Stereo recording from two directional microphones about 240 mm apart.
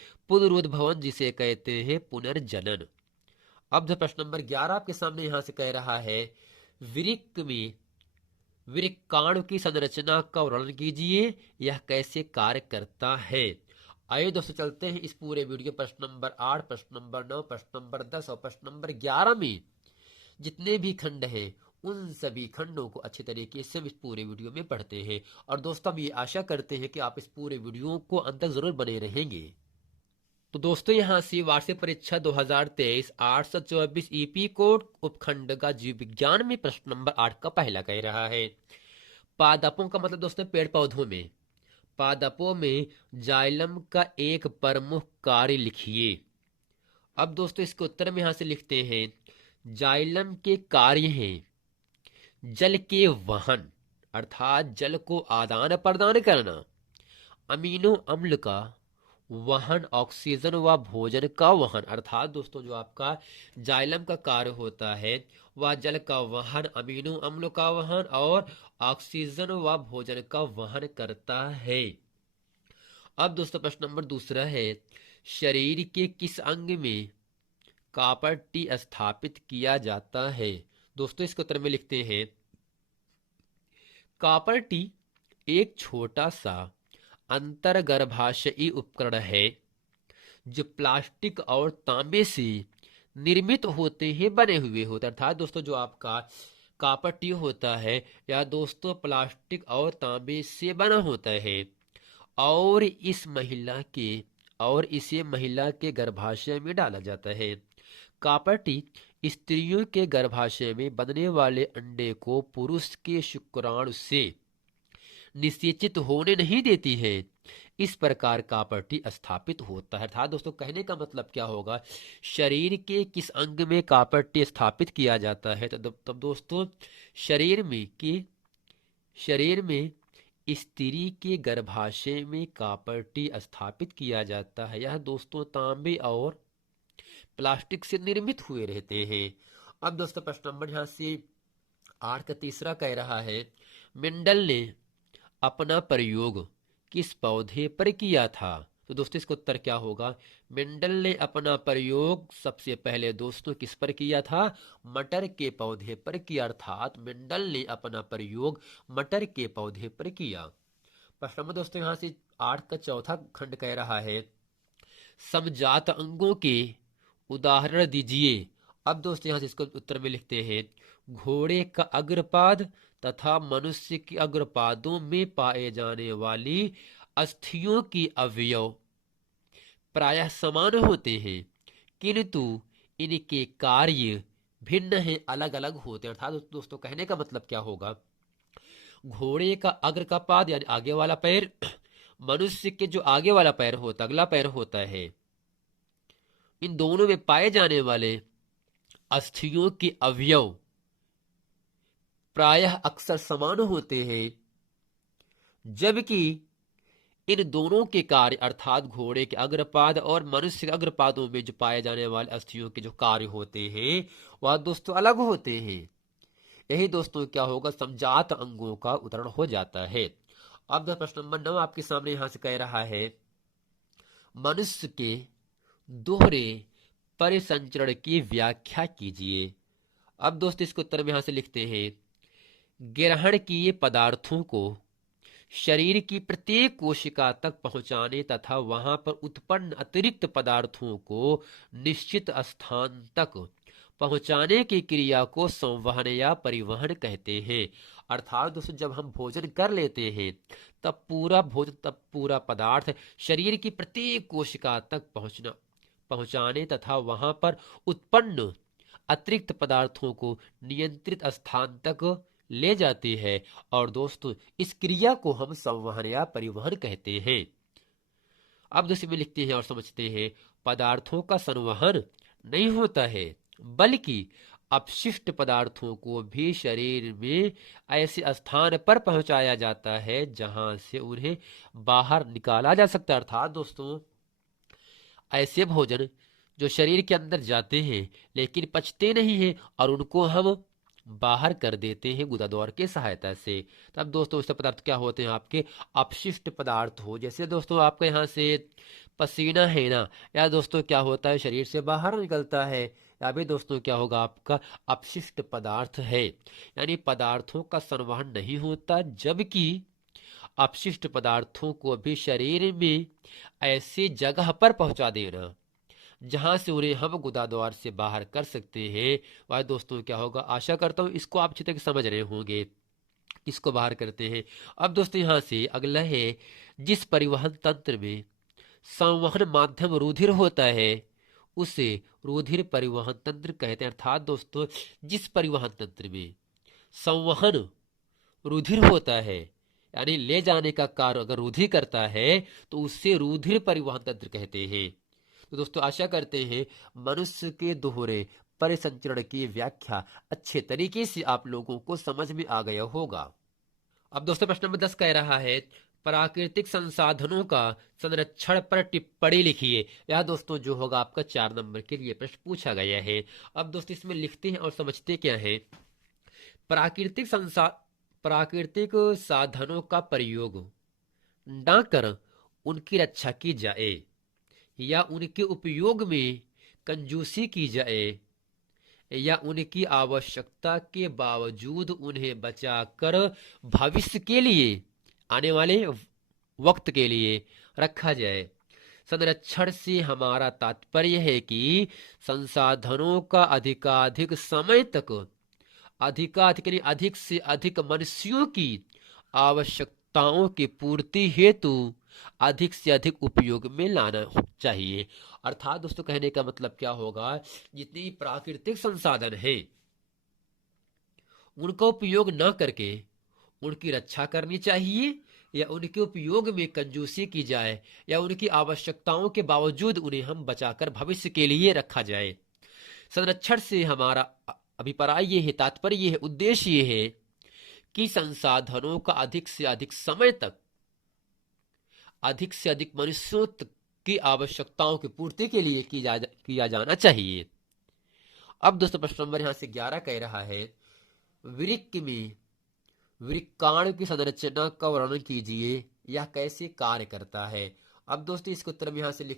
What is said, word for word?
पुनरुद्भवन जिसे कहते हैं पुनर्जनन। अब जो प्रश्न नंबर ग्यारह आपके सामने यहां से कह रहा है, वृक्क में वृक्काणु की संरचना का वर्णन कीजिए, यह कैसे कार्य करता है। आइए दोस्तों चलते हैं इस पूरे वीडियो प्रश्न नंबर आठ, प्रश्न नंबर नौ, प्रश्न नंबर दस और प्रश्न नंबर ग्यारह में जितने भी खंड हैं उन सभी खंडों को अच्छे तरीके से इस पूरे वीडियो में पढ़ते हैं। और दोस्तों हम ये आशा करते हैं कि आप इस पूरे वीडियो को अंत तक जरूर बने रहेंगे। तो दोस्तों यहाँ से वार्षिक परीक्षा दो हजार तेईस आठ सौ चौबीस ईपी कोड उपखंड का जीव विज्ञान में प्रश्न नंबर आठ का पहला कह रहा है, पादपों का मतलब दोस्तों पेड़ पौधों में, पादपों में जाइलम का एक प्रमुख कार्य लिखिए। अब दोस्तों इसके उत्तर में यहां से लिखते हैं, जाइलम के कार्य हैं जल के वहन अर्थात जल को आदान प्रदान करना, अमीनो अम्ल का वहन, ऑक्सीजन व भोजन का वहन अर्थात दोस्तों जो आपका जाइलम का कार्य होता है वह जल का वहन, अमीनो अम्ल का वहन और ऑक्सीजन व भोजन का वहन करता है। अब दोस्तों प्रश्न नंबर दूसरा है, शरीर के किस अंग में कॉपर टी स्थापित किया जाता है। दोस्तों इसके उत्तर में लिखते हैं, कॉपर टी एक छोटा सा अंतर्गर्भाशयी उपकरण है जो प्लास्टिक और तांबे से निर्मित होते हैं, बने हुए होते हैं। अर्थात दोस्तों जो आपका कॉपर टी होता है या दोस्तों प्लास्टिक और तांबे से बना होता है और इस महिला के और इसे महिला के गर्भाशय में डाला जाता है। कॉपर टी स्त्रियों के गर्भाशय में बनने वाले अंडे को पुरुष के शुक्राणु से निषेचित होने नहीं देती है, इस प्रकार कॉपर टी स्थापित होता है। अर्थात दोस्तों कहने का मतलब क्या होगा, शरीर के किस अंग में कॉपर टी स्थापित किया जाता है। तब तो दोस्तों शरीर में के शरीर में स्त्री के गर्भाशय में कॉपर टी स्थापित किया जाता है। यह दोस्तों तांबे और प्लास्टिक से निर्मित हुए रहते हैं। अब दोस्तों प्रश्न नंबर यहाँ से आठ का तीसरा कह रहा है, मेंडल ने अपना प्रयोग किस पौधे पर किया था। तो दोस्तों इसका उत्तर क्या होगा, मेंडल ने अपना प्रयोग सबसे पहले दोस्तों किस पर किया था, मटर के पौधे पर किया। अर्थात मेंडल ने अपना प्रयोग मटर के पौधे पर किया। प्रश्न नंबर दोस्तों यहाँ से आठ का चौथा खंड कह रहा है, समजात अंगों के उदाहरण दीजिए। अब दोस्तों यहाँ से इसको उत्तर में लिखते हैं, घोड़े का अग्रपाद तथा मनुष्य के अग्रपादों में पाए जाने वाली अस्थियों की अवयव प्रायः समान होते हैं, किंतु इनके कार्य भिन्न हैं, अलग अलग होते हैं। अर्थात दोस्तों कहने का मतलब क्या होगा, घोड़े का अग्र का पाद यानी आगे वाला पैर, मनुष्य के जो आगे वाला पैर होता अगला पैर होता है, इन दोनों में पाए जाने वाले अस्थियों के अवयव प्रायः अक्सर समान होते हैं, जबकि इन दोनों के कार्य अर्थात घोड़े के अग्रपाद और मनुष्य के अग्रपादों में जो पाए जाने वाले अस्थियों के जो कार्य होते हैं वह दोस्तों अलग होते हैं। यही दोस्तों क्या होगा, समजात अंगों का उदाहरण हो जाता है। अब प्रश्न नंबर नौ आपके सामने यहां से कह रहा है, मनुष्य के दोहरे परिसंचरण की व्याख्या कीजिए। अब दोस्त इसको उत्तर में यहां से लिखते हैं, ग्रहण किए पदार्थों को शरीर की प्रत्येक कोशिका तक पहुंचाने तथा वहां पर उत्पन्न अतिरिक्त पदार्थों को निश्चित स्थान तक पहुंचाने की क्रिया को संवहन या परिवहन कहते हैं। अर्थात दोस्तों जब हम भोजन कर लेते हैं तब पूरा भोजन तब पूरा पदार्थ शरीर की प्रत्येक कोशिका तक पहुंचना पहुंचाने तथा वहां पर उत्पन्न अतिरिक्त पदार्थों को नियंत्रित स्थान तक ले जाती है और दोस्तों इस क्रिया को हम संवहन या परिवहन कहते हैं। अब दोस्तों में लिखते हैं और समझते हैं, पदार्थों का संवहन नहीं होता है बल्कि अपशिष्ट पदार्थों को भी शरीर में ऐसे स्थान पर पहुंचाया जाता है जहां से उन्हें बाहर निकाला जा सकता है। अर्थात दोस्तों ऐसे भोजन जो शरीर के अंदर जाते हैं लेकिन पचते नहीं हैं और उनको हम बाहर कर देते हैं गुदाद्वार की सहायता से। तब दोस्तों ऐसे पदार्थ क्या होते हैं, आपके अपशिष्ट पदार्थ हो, जैसे दोस्तों आपके यहाँ से पसीना है ना, या दोस्तों क्या होता है शरीर से बाहर निकलता है, या भी दोस्तों क्या होगा आपका अपशिष्ट पदार्थ है। यानी पदार्थों का संवहन नहीं होता जबकि अपशिष्ट पदार्थों को भी शरीर में ऐसी जगह पर पहुंचा देना जहां से उन्हें हम गुदाद्वार से बाहर कर सकते हैं, वह दोस्तों क्या होगा, आशा करता हूं इसको आप अच्छी तरह समझ रहे होंगे। इसको बाहर करते हैं। अब दोस्तों यहां से अगला है, जिस परिवहन तंत्र में संवहन माध्यम रुधिर होता है उसे रुधिर परिवहन तंत्र कहते हैं। अर्थात दोस्तों जिस परिवहन तंत्र में संवहन रुधिर होता है यानी ले जाने का कार्य अगर रुधिर करता है तो उससे रुधिर परिवहन तंत्र कहते हैं। तो दोस्तों आशा करते हैं मनुष्य के दोहरे परिसंचरण की व्याख्या अच्छे तरीके से आप लोगों को समझ में आ गया होगा। अब दोस्तों प्रश्न नंबर दस कह रहा है, प्राकृतिक संसाधनों का संरक्षण पर टिप्पणी लिखिए। यह दोस्तों जो होगा आपका चार नंबर के लिए प्रश्न पूछा गया है। अब दोस्तों इसमें लिखते हैं और समझते क्या है, प्राकृतिक संसा प्राकृतिक साधनों का प्रयोग न कर उनकी रक्षा की जाए या उनके उपयोग में कंजूसी की जाए या उनकी आवश्यकता के बावजूद उन्हें बचाकर भविष्य के लिए आने वाले वक्त के लिए रखा जाए। संरक्षण से हमारा तात्पर्य है कि संसाधनों का अधिकाधिक समय तक अधिकाधिक अधिक से अधिक मनुष्यों की आवश्यकताओं की पूर्ति हेतु अधिक से अधिक उपयोग में लाना चाहिए। अर्थात दोस्तों कहने का मतलब क्या होगा, जितनी प्राकृतिक संसाधन है उनका उपयोग न करके उनकी रक्षा करनी चाहिए या उनके उपयोग में कंजूसी की जाए या उनकी आवश्यकताओं के बावजूद उन्हें हम बचाकर भविष्य के लिए रखा जाए। संरक्षण से हमारा अभिप्राय ये है, तात्पर्य ये है, उद्देश्य ये है कि संसाधनों का अधिक से अधिक समय तक अधिक से अधिक मनुष्यों की आवश्यकताओं की पूर्ति के लिए किया जा, किया जाना चाहिए। अब दोस्तों प्रश्न नंबर यहां से ग्यारह कह रहा है, वृक्क में वृक्काणु की संरचना का वर्णन कीजिए, यह कैसे कार्य करता है। अब दोस्तों इसके उत्तर में यहां से लिख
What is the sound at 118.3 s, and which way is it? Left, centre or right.
Speech, right.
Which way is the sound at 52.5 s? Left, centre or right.
Right.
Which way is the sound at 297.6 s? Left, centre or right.
Right.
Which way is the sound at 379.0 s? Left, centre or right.
Right.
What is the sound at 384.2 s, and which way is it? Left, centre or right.
A man's voice, right.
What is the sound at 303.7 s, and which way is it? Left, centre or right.
Speech, right.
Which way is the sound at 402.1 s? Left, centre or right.
Right.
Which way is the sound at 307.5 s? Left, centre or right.
Right.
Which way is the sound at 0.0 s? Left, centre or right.
Right.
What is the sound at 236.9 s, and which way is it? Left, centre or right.
Speech, right.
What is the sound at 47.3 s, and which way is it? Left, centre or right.
Speech, right.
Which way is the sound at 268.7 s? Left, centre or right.
Right.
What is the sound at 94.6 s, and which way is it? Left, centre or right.
Speech, right.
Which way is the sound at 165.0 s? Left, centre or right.
Right.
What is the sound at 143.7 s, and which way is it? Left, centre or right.
Speech, right.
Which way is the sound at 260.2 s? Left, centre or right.
Right.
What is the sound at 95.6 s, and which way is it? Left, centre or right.
Speech, centre.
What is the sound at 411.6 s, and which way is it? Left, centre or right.
Speech, right.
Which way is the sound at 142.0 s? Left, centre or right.
Centre.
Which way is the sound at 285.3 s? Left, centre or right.
Right.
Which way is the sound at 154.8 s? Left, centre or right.
Centre.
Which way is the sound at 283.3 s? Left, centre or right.
Centre.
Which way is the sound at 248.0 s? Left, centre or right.
Centre.